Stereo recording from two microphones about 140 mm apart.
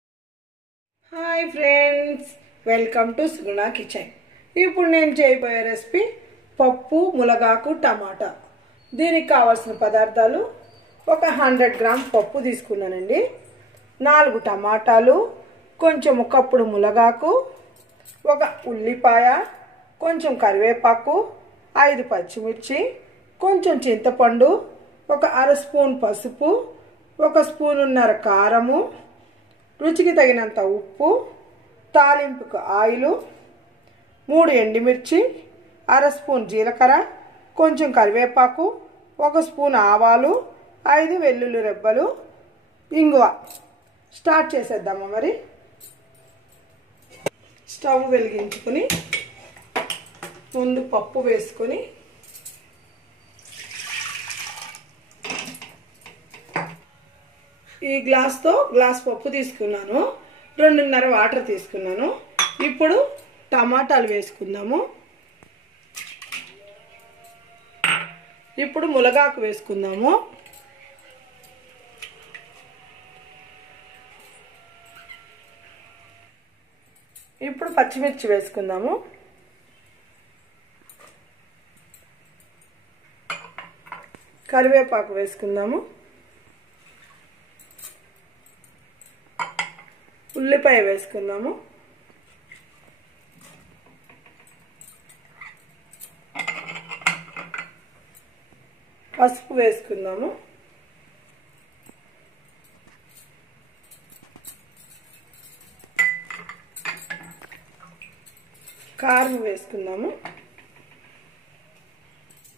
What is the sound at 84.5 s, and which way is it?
A woman's voice, 25° right (ahead or behind).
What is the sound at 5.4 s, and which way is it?
A woman's voice, 40° right (ahead or behind).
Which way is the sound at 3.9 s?
35° right (ahead or behind).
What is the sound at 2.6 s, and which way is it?
A woman's voice, 50° right (ahead or behind).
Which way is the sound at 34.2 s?
35° right (ahead or behind).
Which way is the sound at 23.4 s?
40° right (ahead or behind).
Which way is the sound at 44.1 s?
35° right (ahead or behind).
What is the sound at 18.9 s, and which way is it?
Speech, 40° right (ahead or behind).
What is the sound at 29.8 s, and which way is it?
Speech, 45° right (ahead or behind).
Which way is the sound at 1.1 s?
50° right (ahead or behind).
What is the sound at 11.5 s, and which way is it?
A woman's voice, 25° right (ahead or behind).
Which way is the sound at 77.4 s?
20° right (ahead or behind).